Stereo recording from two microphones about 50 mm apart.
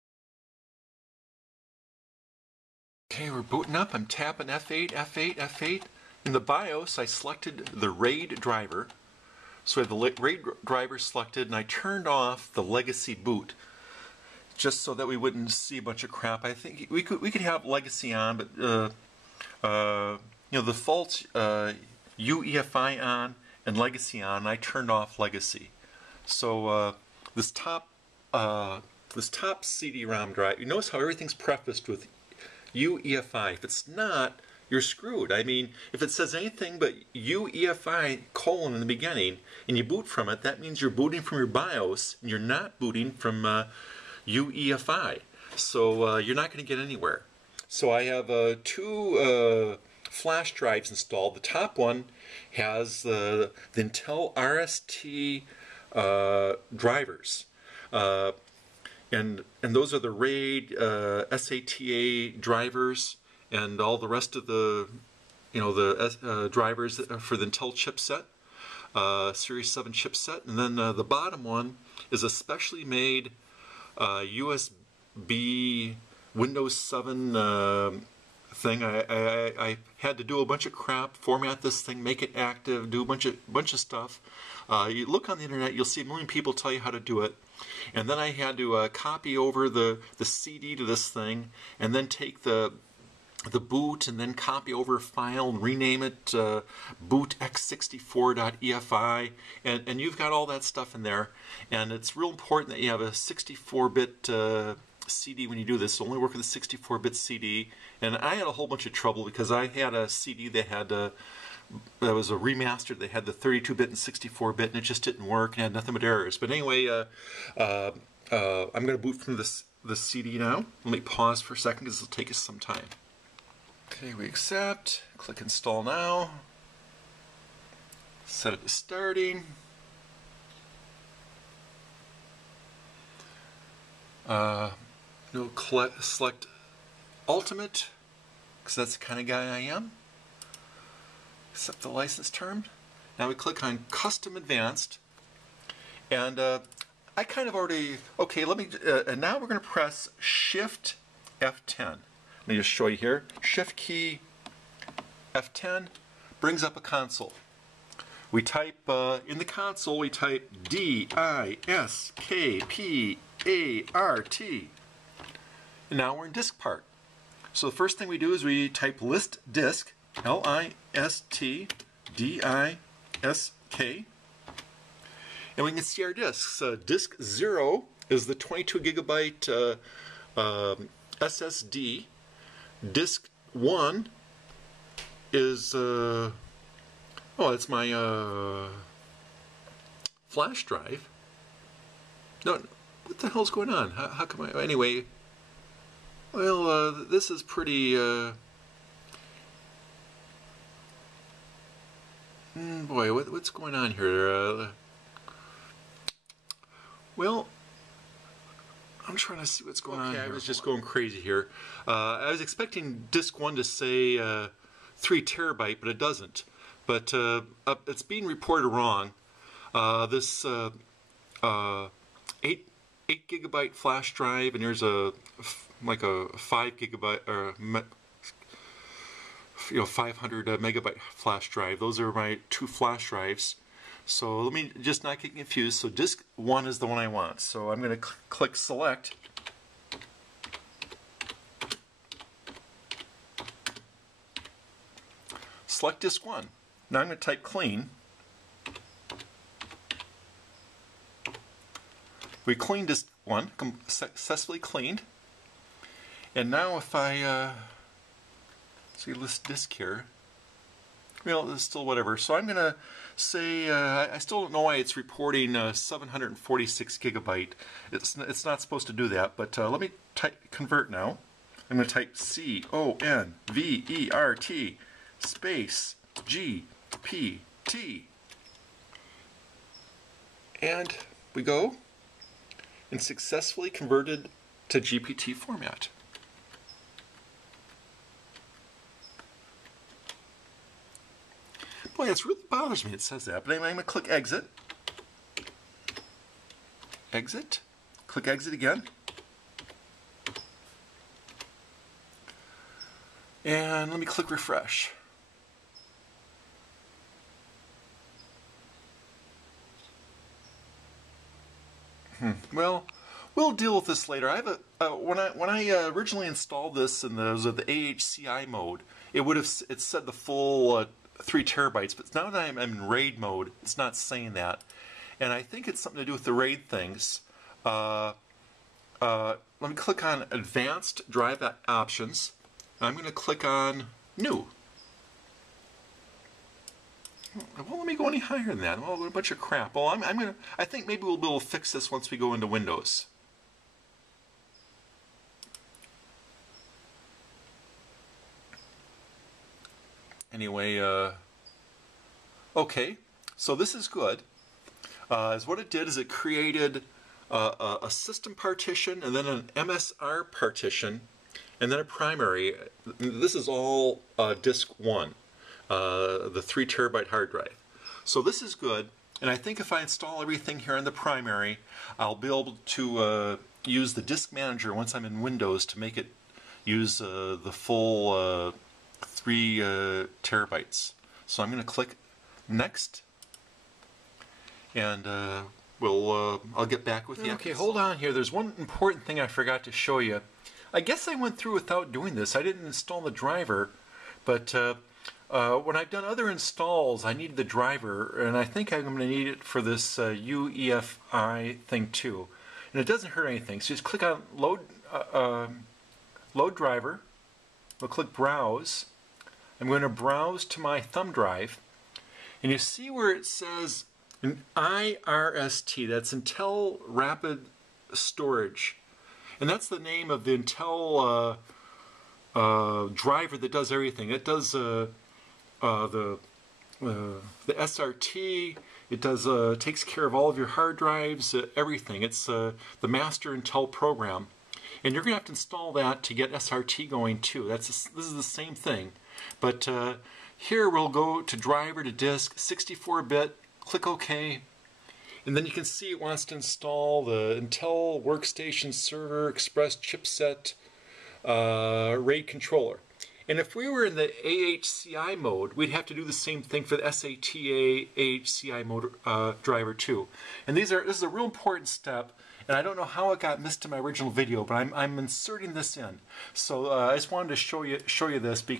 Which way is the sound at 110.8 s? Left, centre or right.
Centre.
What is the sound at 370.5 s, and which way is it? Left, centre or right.
Speech, left.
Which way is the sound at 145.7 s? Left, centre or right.
Left.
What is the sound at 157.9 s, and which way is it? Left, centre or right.
Speech, left.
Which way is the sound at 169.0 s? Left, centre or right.
Centre.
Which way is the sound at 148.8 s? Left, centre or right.
Left.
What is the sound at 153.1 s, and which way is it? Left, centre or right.
Speech, centre.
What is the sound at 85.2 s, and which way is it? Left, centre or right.
Speech, centre.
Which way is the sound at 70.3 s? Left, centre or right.
Centre.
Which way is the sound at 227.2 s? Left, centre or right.
Left.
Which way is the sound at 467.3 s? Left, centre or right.
Left.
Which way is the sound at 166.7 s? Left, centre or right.
Left.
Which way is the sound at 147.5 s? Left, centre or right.
Left.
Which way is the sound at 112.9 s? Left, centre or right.
Left.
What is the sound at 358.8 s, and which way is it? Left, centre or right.
Speech, centre.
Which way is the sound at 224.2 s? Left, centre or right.
Left.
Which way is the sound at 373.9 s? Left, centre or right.
Left.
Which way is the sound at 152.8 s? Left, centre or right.
Left.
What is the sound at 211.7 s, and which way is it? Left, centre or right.
Speech, left.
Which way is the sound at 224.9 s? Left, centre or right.
Centre.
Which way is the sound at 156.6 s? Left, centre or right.
Left.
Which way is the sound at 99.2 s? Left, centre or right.
Centre.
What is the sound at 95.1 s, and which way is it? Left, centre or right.
Speech, left.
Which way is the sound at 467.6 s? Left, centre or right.
Left.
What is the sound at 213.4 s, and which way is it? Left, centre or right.
Speech, centre.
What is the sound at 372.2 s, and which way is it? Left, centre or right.
Speech, left.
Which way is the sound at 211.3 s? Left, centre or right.
Left.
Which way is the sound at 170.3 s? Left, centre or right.
Centre.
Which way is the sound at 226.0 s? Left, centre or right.
Left.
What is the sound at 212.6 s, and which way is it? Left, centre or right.
Speech, centre.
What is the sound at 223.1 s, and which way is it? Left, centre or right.
Speech, centre.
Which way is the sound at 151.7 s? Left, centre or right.
Centre.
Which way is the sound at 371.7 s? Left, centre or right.
Left.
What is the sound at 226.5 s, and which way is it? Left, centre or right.
Speech, centre.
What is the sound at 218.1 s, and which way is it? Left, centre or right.
Speech, centre.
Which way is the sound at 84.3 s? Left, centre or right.
Left.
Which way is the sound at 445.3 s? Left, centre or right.
Centre.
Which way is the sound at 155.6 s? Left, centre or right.
Centre.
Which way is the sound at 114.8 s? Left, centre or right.
Left.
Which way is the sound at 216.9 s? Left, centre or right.
Centre.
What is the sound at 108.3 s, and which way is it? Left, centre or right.
Speech, centre.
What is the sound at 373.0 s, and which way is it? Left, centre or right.
Speech, centre.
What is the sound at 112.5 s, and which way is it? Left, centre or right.
Speech, left.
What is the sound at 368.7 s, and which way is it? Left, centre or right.
Speech, centre.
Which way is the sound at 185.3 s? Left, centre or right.
Centre.